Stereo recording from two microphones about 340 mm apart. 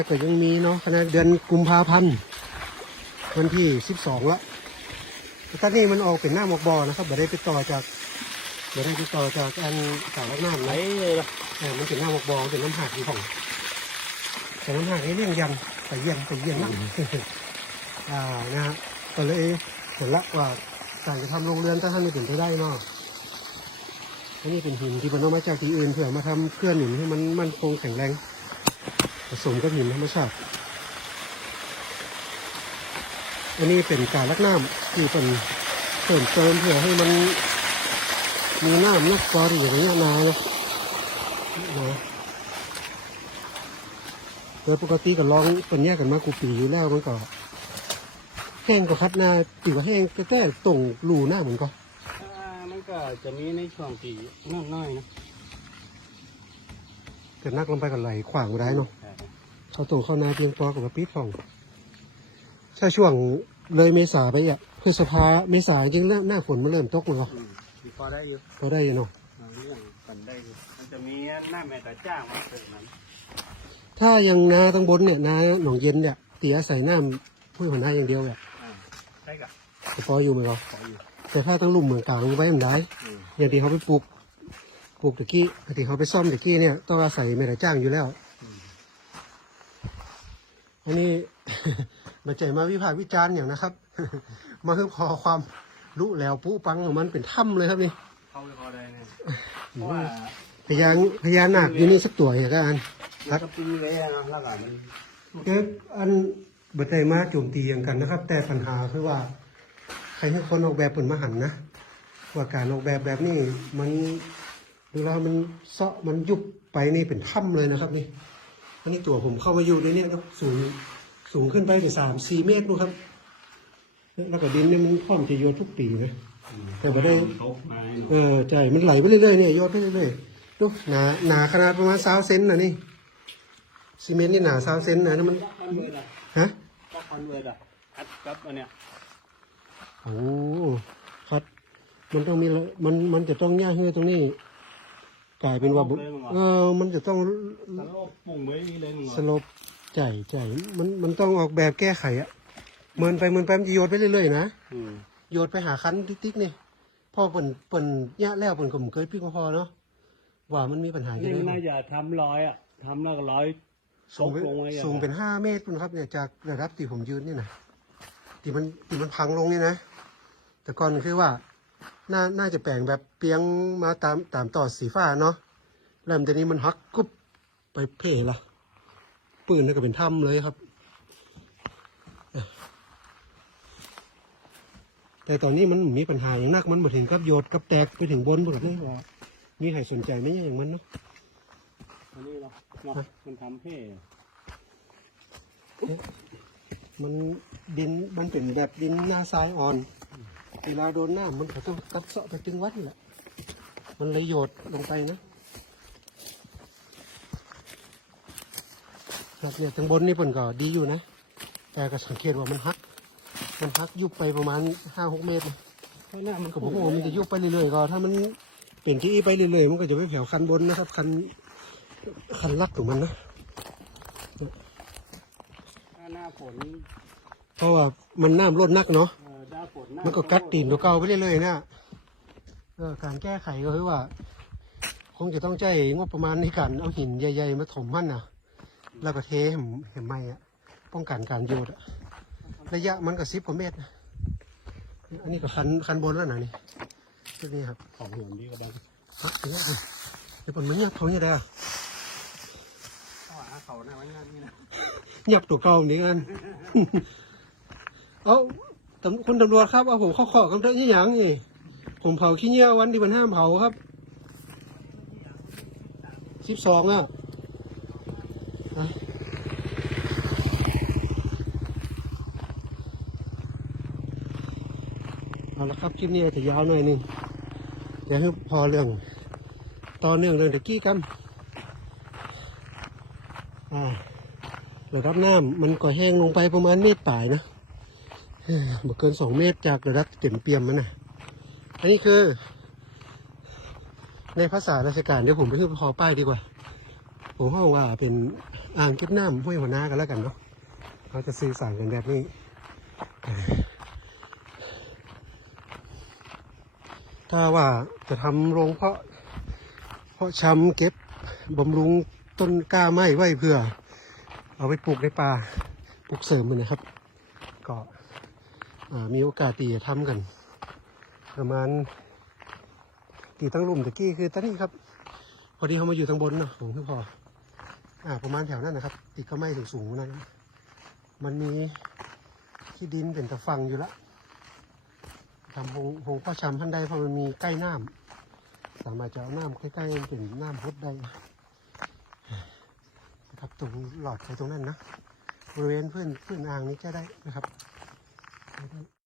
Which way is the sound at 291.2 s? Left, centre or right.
Centre.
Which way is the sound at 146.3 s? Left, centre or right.
Centre.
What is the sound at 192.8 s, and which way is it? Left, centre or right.
Speech, centre.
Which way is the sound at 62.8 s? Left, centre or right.
Centre.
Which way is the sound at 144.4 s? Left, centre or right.
Centre.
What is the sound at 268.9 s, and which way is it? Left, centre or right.
Vehicle, centre.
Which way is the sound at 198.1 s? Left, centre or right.
Right.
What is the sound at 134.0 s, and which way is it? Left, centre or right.
Speech, centre.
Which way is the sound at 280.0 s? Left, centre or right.
Centre.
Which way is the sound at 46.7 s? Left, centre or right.
Centre.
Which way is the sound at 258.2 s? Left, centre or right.
Centre.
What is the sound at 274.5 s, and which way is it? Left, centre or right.
Vehicle, right.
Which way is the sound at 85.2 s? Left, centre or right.
Centre.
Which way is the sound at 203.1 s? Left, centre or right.
Right.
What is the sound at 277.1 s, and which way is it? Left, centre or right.
Wild animals, centre.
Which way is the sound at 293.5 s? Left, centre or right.
Centre.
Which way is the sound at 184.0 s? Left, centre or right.
Centre.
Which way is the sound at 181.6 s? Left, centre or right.
Right.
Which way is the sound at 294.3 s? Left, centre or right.
Centre.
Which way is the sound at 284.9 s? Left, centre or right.
Centre.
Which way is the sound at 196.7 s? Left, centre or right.
Right.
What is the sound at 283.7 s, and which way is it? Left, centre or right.
Speech, centre.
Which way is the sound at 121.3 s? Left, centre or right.
Centre.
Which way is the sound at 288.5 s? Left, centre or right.
Centre.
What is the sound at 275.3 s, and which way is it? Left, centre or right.
Speech, right.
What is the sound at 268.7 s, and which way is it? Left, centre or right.
Vehicle, centre.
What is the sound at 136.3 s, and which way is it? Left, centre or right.
Speech, centre.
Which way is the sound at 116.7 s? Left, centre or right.
Centre.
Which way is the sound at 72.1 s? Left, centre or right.
Centre.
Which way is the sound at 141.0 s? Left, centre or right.
Centre.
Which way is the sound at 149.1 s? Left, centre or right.
Centre.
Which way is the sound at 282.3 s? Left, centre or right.
Centre.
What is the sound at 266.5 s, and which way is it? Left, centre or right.
Speech, centre.